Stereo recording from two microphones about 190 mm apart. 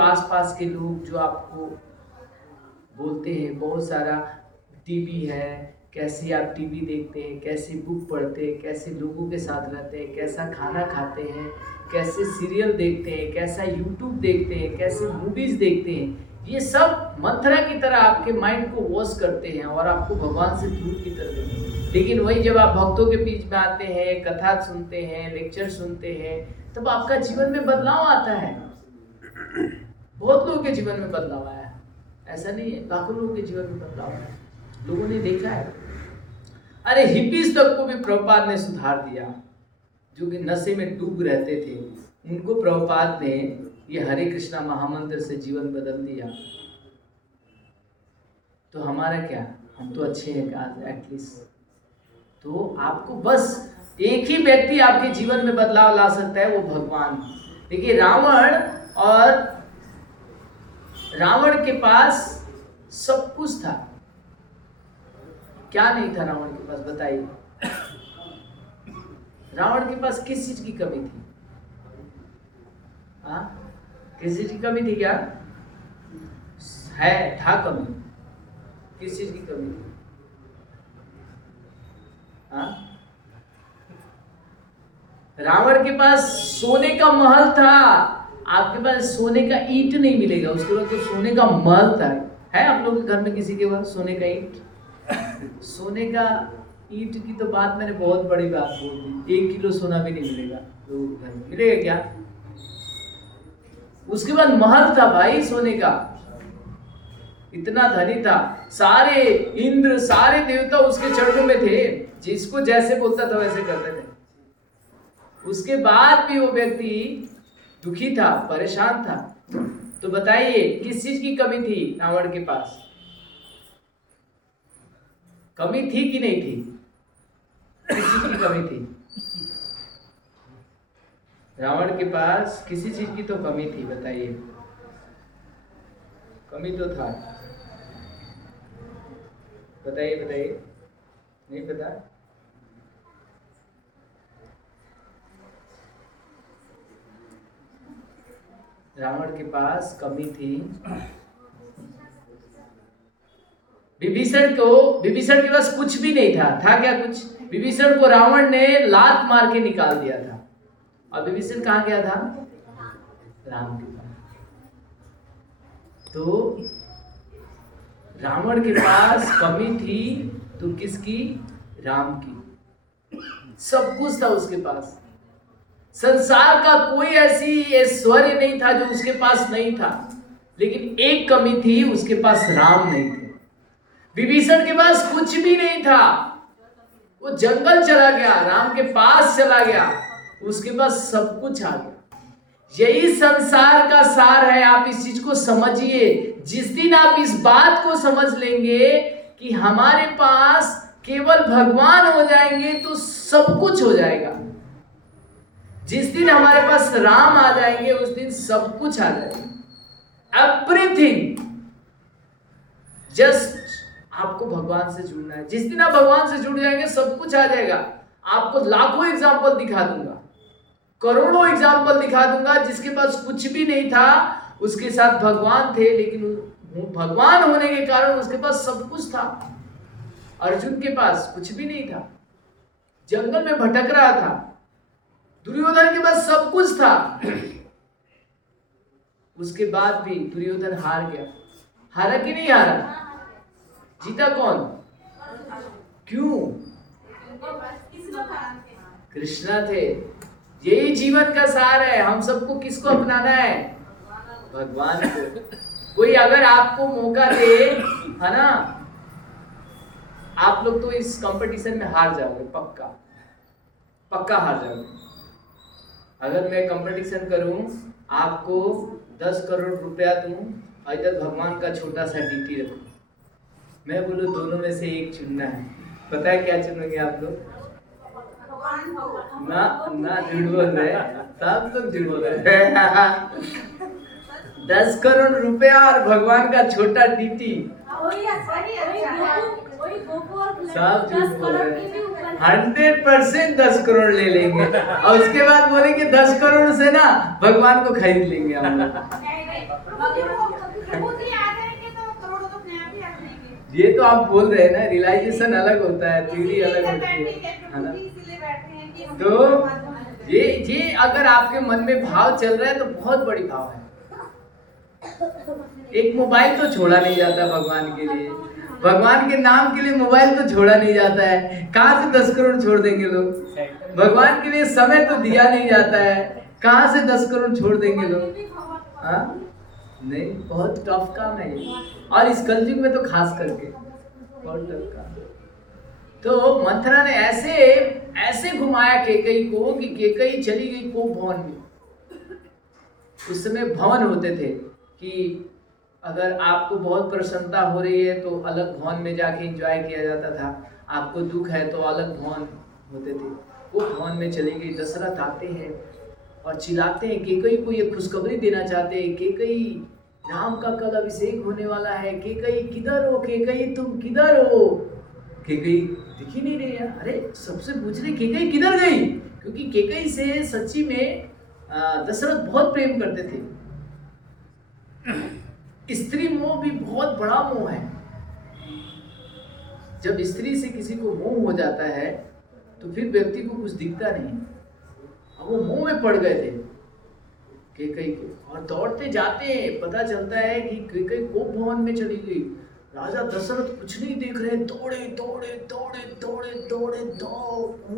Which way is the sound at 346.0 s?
65° right (ahead or behind).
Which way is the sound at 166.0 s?
35° right (ahead or behind).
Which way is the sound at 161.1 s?
65° right (ahead or behind).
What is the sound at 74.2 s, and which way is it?
A woman's voice, 65° right (ahead or behind).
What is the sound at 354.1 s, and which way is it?
Speech, 65° right (ahead or behind).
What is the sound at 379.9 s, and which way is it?
A woman's voice, 65° right (ahead or behind).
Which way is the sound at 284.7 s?
65° right (ahead or behind).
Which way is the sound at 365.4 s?
65° right (ahead or behind).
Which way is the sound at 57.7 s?
65° right (ahead or behind).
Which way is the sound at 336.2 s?
65° right (ahead or behind).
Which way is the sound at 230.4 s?
65° right (ahead or behind).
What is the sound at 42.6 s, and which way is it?
A woman's voice, 65° right (ahead or behind).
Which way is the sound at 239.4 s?
65° right (ahead or behind).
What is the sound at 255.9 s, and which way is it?
A woman's voice, 65° right (ahead or behind).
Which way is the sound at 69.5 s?
65° right (ahead or behind).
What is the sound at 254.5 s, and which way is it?
A woman's voice, 65° right (ahead or behind).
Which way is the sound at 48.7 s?
65° right (ahead or behind).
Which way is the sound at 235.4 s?
65° right (ahead or behind).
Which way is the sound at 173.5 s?
65° right (ahead or behind).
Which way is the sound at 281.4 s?
60° right (ahead or behind).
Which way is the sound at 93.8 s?
65° right (ahead or behind).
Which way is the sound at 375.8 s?
65° right (ahead or behind).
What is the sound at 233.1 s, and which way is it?
A woman's voice, 65° right (ahead or behind).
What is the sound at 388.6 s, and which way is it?
A man's voice, 65° right (ahead or behind).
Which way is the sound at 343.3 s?
65° right (ahead or behind).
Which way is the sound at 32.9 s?
65° right (ahead or behind).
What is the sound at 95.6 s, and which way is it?
Speech, 65° right (ahead or behind).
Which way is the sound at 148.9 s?
60° right (ahead or behind).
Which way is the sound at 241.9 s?
65° right (ahead or behind).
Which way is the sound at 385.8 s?
65° right (ahead or behind).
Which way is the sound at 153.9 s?
65° right (ahead or behind).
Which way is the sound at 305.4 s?
65° right (ahead or behind).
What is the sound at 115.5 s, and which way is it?
Speech, 65° right (ahead or behind).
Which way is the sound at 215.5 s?
65° right (ahead or behind).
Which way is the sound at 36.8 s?
65° right (ahead or behind).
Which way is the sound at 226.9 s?
65° right (ahead or behind).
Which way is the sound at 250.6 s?
65° right (ahead or behind).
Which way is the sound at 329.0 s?
65° right (ahead or behind).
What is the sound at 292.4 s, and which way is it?
Speech, 65° right (ahead or behind).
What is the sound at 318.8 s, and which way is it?
A man's voice, 65° right (ahead or behind).